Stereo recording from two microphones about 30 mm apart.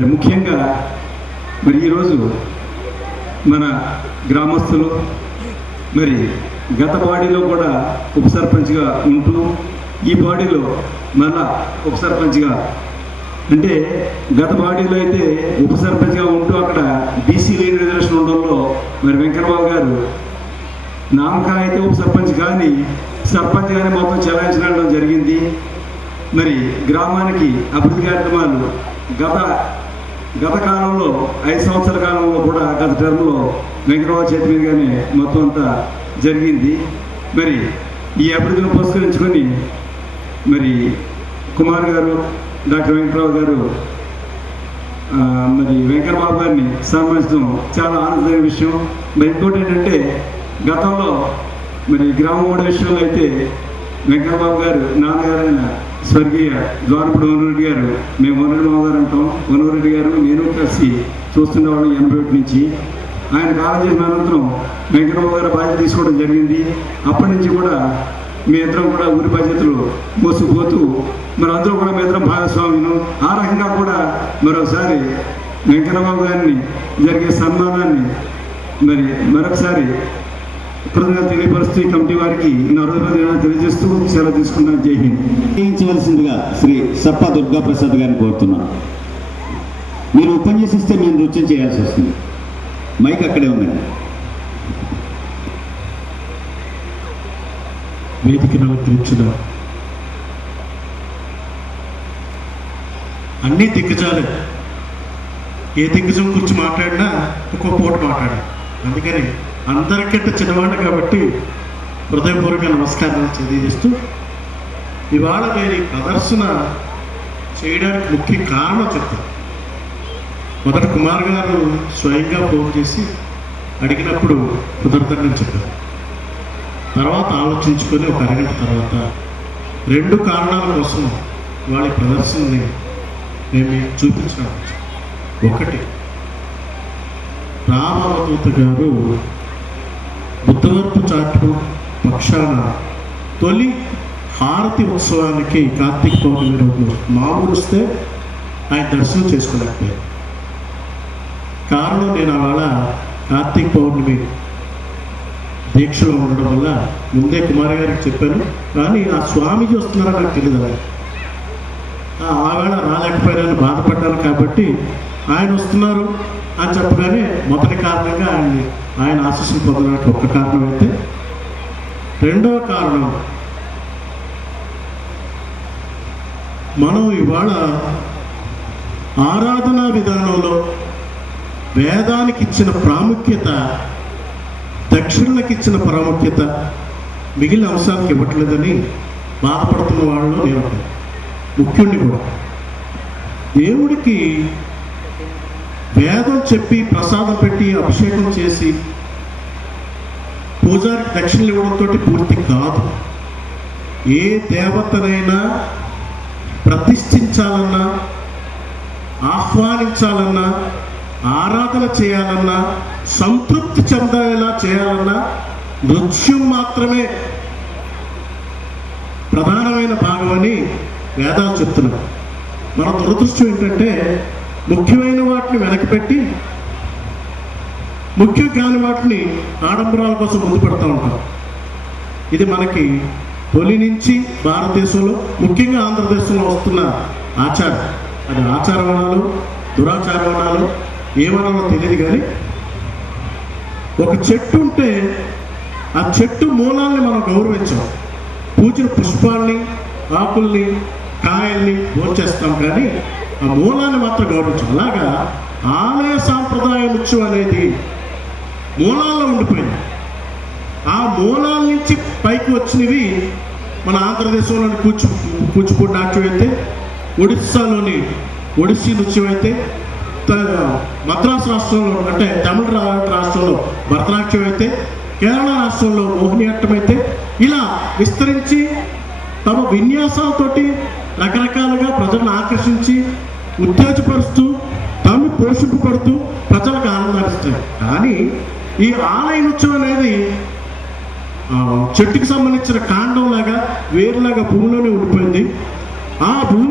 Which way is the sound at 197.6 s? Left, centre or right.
Right.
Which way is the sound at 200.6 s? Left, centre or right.
Right.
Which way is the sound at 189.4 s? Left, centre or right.
Right.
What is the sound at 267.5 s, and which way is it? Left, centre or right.
A man's voice, right.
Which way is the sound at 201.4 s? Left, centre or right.
Right.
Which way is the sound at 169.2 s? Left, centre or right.
Right.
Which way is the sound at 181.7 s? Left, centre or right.
Right.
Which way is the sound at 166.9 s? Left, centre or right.
Right.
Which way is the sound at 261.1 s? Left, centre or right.
Right.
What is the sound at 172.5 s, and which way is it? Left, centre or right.
A man's voice, right.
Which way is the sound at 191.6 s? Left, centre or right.
Right.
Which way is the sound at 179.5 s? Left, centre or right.
Right.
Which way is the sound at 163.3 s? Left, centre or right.
Centre.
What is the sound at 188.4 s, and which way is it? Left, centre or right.
A man's voice, right.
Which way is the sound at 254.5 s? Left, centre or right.
Right.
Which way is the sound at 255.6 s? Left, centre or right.
Right.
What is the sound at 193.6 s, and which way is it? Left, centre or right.
A man's voice, right.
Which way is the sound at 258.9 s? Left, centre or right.
Right.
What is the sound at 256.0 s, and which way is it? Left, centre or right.
A man's voice, right.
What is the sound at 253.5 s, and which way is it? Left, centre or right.
A man's voice, right.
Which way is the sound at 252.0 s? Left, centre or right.
Right.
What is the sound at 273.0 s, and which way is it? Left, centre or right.
A man's voice, right.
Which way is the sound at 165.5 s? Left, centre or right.
Right.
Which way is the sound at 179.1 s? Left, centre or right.
Right.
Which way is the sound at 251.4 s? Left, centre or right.
Right.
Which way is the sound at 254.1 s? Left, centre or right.
Right.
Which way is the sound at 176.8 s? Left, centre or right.
Right.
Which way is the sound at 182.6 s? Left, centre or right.
Right.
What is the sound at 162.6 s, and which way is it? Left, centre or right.
Speech, right.